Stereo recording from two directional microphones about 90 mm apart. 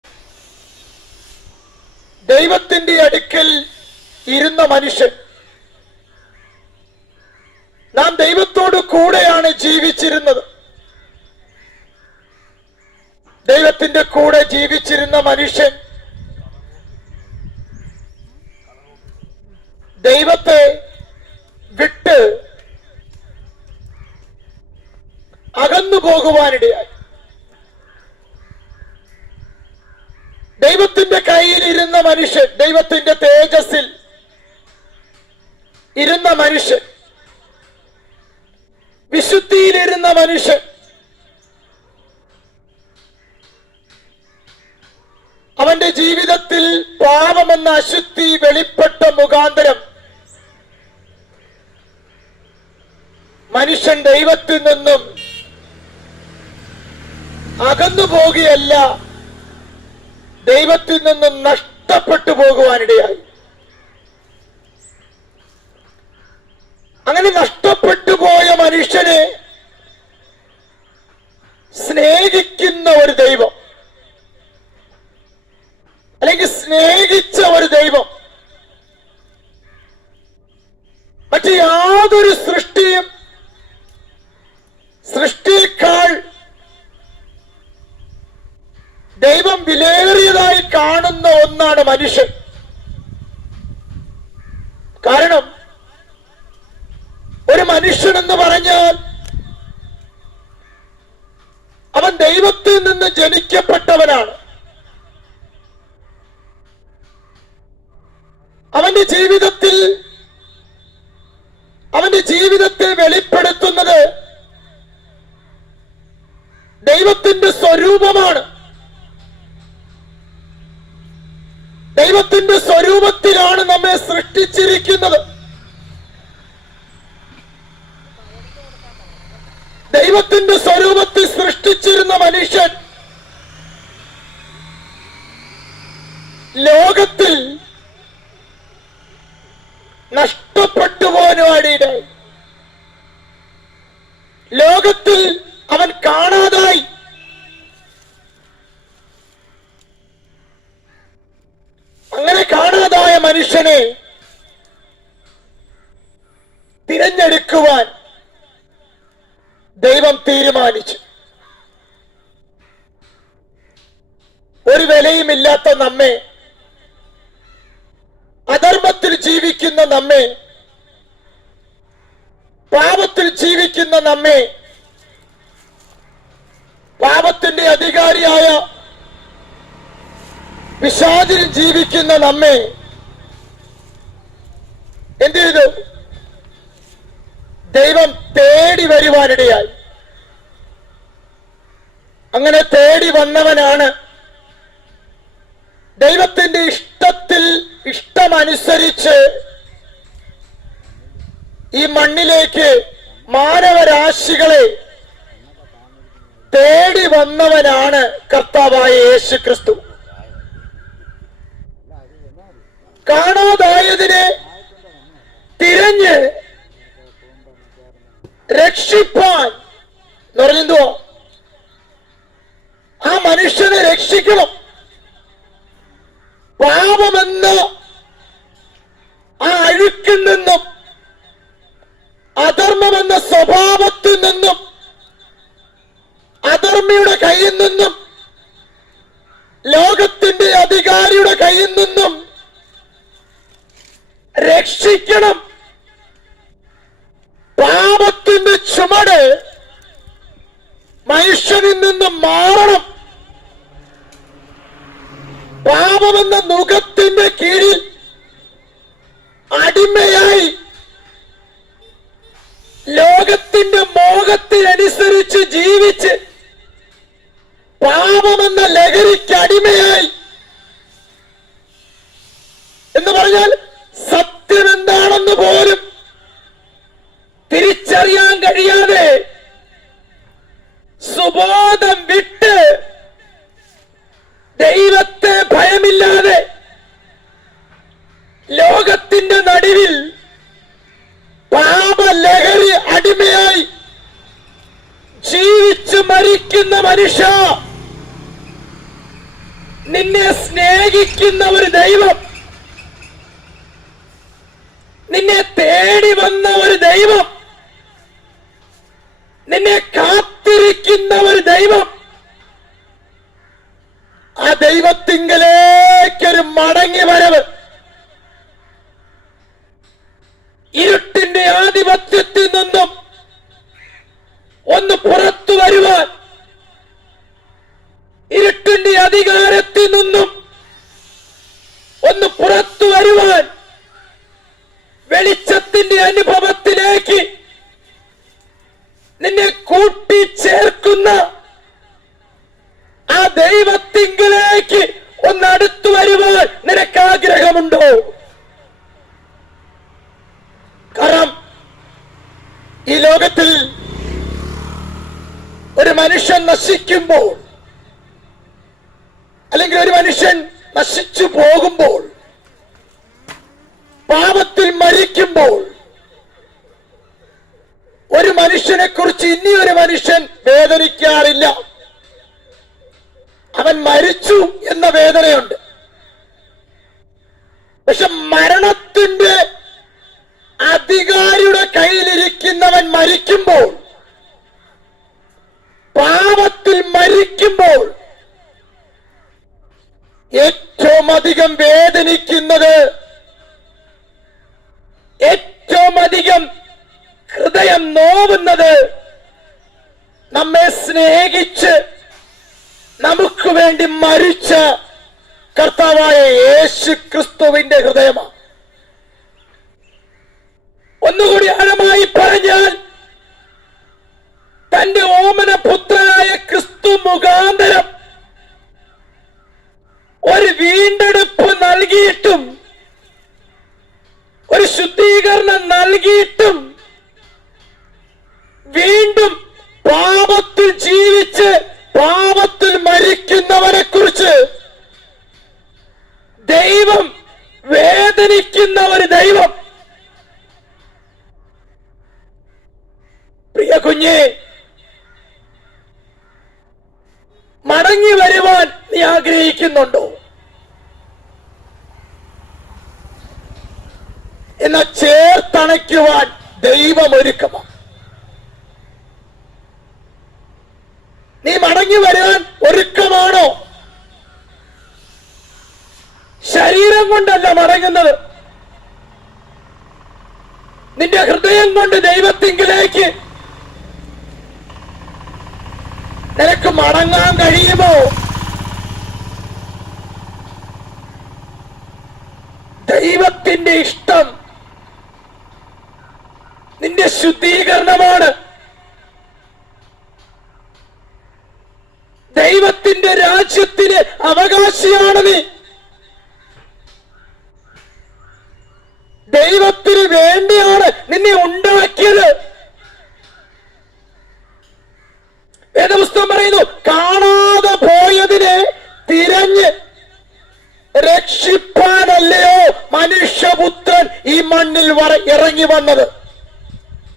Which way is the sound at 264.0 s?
Centre (ahead or behind).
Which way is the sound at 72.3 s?
Centre (ahead or behind).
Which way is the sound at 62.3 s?
15° right (ahead or behind).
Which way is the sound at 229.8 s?
5° right (ahead or behind).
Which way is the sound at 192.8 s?
25° right (ahead or behind).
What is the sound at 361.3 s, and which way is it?
Speech, 20° right (ahead or behind).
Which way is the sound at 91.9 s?
5° right (ahead or behind).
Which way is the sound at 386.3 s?
Centre (ahead or behind).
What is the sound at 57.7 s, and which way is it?
A man's voice, 35° right (ahead or behind).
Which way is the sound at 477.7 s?
35° right (ahead or behind).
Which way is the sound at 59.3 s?
10° right (ahead or behind).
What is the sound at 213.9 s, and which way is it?
Male singing, centre (ahead or behind).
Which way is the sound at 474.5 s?
5° right (ahead or behind).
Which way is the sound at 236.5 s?
Centre (ahead or behind).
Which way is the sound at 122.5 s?
Centre (ahead or behind).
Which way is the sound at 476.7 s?
30° right (ahead or behind).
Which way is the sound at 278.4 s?
Centre (ahead or behind).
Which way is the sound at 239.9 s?
Centre (ahead or behind).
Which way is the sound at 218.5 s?
Centre (ahead or behind).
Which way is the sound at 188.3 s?
15° right (ahead or behind).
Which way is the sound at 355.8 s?
Centre (ahead or behind).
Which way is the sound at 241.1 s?
Centre (ahead or behind).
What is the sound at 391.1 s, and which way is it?
A man's voice, 5° right (ahead or behind).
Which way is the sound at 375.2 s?
Centre (ahead or behind).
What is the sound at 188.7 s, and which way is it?
A man's voice, centre (ahead or behind).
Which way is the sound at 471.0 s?
10° left (ahead or behind).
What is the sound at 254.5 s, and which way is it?
Vehicle, 20° right (ahead or behind).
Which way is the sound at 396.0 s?
Centre (ahead or behind).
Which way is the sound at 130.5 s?
Centre (ahead or behind).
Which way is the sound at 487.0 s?
40° right (ahead or behind).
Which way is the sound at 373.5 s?
Centre (ahead or behind).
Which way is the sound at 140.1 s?
5° right (ahead or behind).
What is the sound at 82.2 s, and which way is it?
A man's voice, centre (ahead or behind).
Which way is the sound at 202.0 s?
Centre (ahead or behind).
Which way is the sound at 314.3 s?
Centre (ahead or behind).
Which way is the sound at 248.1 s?
Centre (ahead or behind).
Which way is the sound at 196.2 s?
Centre (ahead or behind).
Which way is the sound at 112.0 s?
Centre (ahead or behind).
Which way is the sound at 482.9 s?
Centre (ahead or behind).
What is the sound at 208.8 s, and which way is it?
Speech, centre (ahead or behind).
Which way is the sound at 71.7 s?
Centre (ahead or behind).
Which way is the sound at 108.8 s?
Centre (ahead or behind).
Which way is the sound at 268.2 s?
5° right (ahead or behind).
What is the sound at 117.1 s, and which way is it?
A man's voice, centre (ahead or behind).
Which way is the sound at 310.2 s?
Centre (ahead or behind).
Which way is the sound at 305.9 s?
Centre (ahead or behind).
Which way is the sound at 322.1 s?
Centre (ahead or behind).